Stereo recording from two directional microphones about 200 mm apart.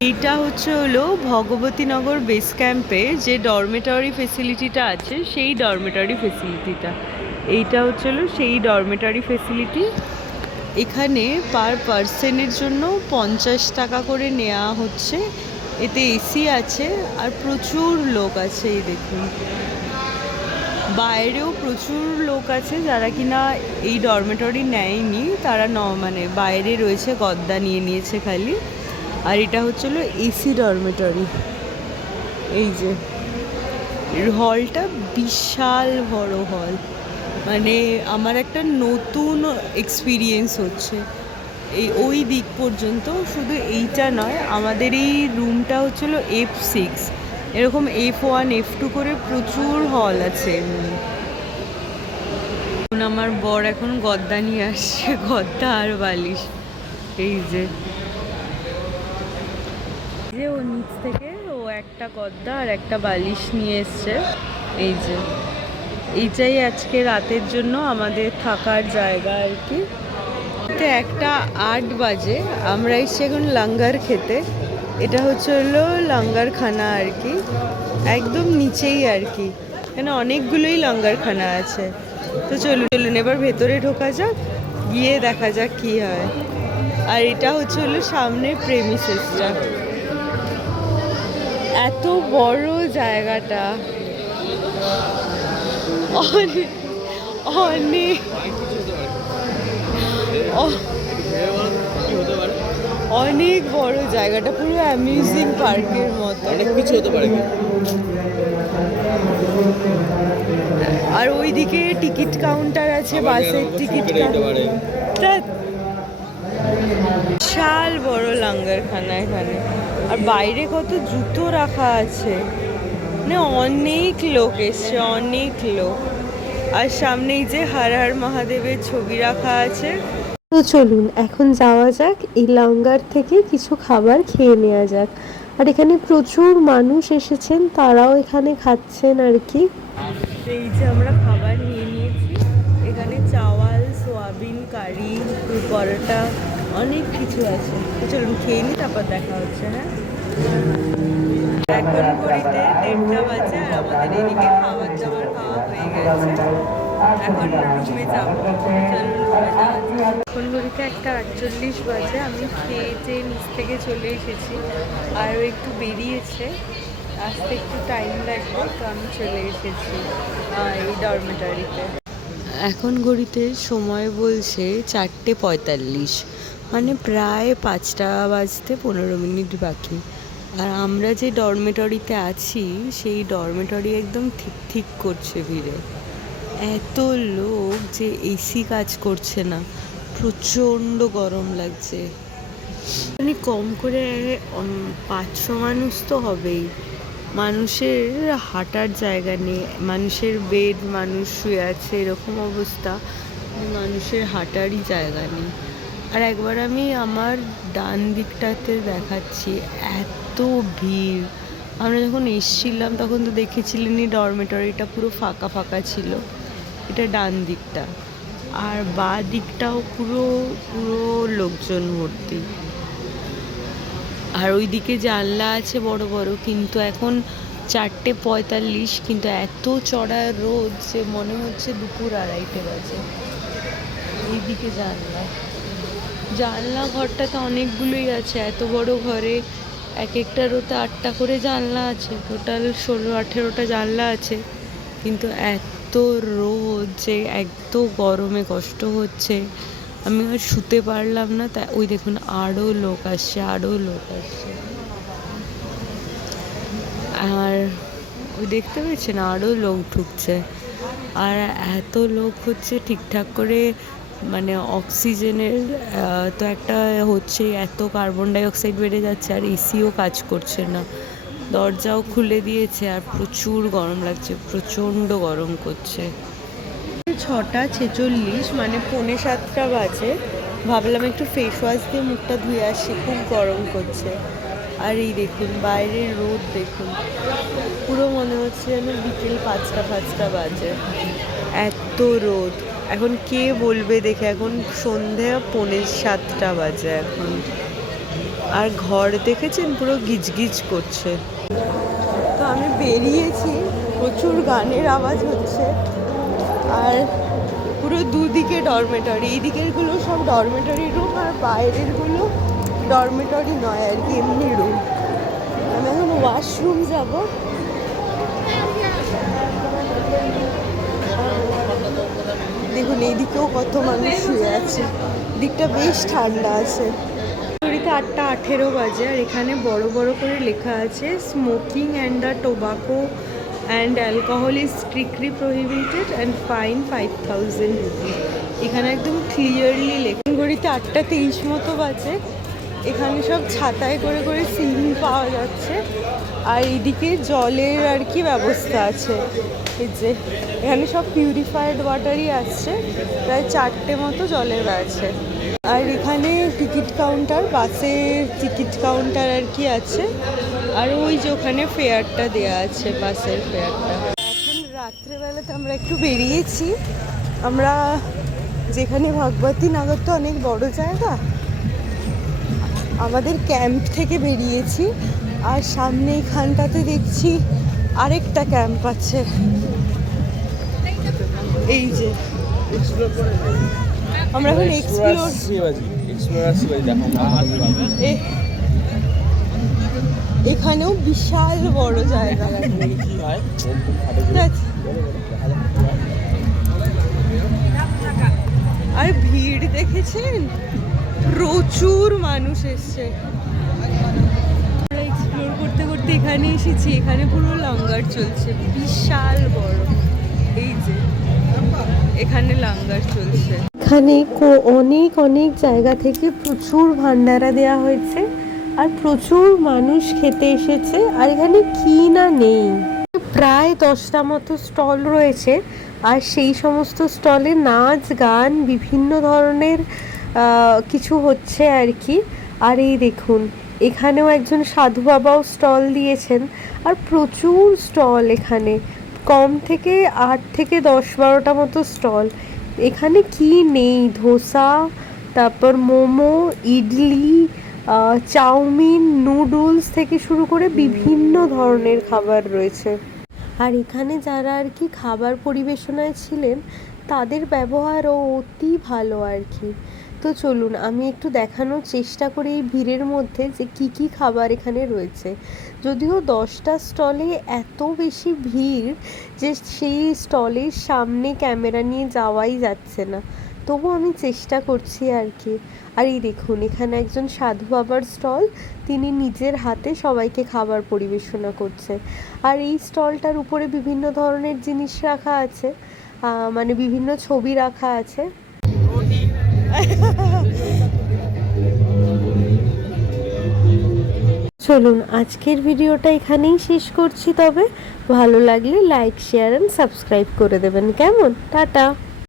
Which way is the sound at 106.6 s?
50° right (ahead or behind).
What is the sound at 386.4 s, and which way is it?
Speech, 20° left (ahead or behind).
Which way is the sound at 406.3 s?
20° right (ahead or behind).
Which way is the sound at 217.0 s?
20° left (ahead or behind).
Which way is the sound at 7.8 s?
20° right (ahead or behind).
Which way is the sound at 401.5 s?
10° right (ahead or behind).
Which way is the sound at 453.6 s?
25° left (ahead or behind).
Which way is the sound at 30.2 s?
20° right (ahead or behind).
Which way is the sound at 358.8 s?
5° right (ahead or behind).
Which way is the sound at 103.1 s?
10° right (ahead or behind).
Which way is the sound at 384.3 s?
15° right (ahead or behind).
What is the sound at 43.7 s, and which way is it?
Speech, centre (ahead or behind).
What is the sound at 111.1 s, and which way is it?
Speech, 10° right (ahead or behind).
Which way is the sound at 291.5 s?
10° right (ahead or behind).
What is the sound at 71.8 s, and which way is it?
Speech, centre (ahead or behind).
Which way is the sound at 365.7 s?
Centre (ahead or behind).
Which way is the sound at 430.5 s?
15° left (ahead or behind).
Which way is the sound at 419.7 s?
30° left (ahead or behind).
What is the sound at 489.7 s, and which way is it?
Music, 15° right (ahead or behind).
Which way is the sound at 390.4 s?
20° right (ahead or behind).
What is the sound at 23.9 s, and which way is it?
Speech, 10° left (ahead or behind).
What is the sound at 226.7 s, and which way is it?
Speech, 15° left (ahead or behind).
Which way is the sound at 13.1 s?
15° left (ahead or behind).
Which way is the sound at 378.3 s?
10° right (ahead or behind).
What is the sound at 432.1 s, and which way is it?
A woman's voice, 45° left (ahead or behind).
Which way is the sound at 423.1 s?
50° left (ahead or behind).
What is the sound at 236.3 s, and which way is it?
Speech, 10° left (ahead or behind).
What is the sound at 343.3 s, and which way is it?
Speech, 5° left (ahead or behind).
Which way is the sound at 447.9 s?
15° left (ahead or behind).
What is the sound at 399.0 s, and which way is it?
Speech, 15° right (ahead or behind).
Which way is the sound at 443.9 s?
10° left (ahead or behind).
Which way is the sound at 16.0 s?
5° left (ahead or behind).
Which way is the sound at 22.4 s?
10° left (ahead or behind).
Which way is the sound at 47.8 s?
Centre (ahead or behind).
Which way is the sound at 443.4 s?
40° left (ahead or behind).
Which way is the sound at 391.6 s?
15° right (ahead or behind).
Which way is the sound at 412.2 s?
5° left (ahead or behind).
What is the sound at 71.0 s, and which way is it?
Speech, centre (ahead or behind).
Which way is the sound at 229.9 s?
30° left (ahead or behind).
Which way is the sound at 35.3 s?
10° left (ahead or behind).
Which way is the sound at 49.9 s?
5° right (ahead or behind).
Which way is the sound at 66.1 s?
10° right (ahead or behind).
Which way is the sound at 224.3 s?
5° right (ahead or behind).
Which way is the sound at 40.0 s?
20° left (ahead or behind).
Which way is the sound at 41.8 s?
25° left (ahead or behind).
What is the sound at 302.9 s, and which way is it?
A woman's voice, 15° right (ahead or behind).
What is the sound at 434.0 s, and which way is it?
Speech, 15° left (ahead or behind).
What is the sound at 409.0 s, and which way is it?
Speech, 15° right (ahead or behind).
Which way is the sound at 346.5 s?
5° right (ahead or behind).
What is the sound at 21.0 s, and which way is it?
Speech, 20° left (ahead or behind).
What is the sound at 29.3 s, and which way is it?
Speech, centre (ahead or behind).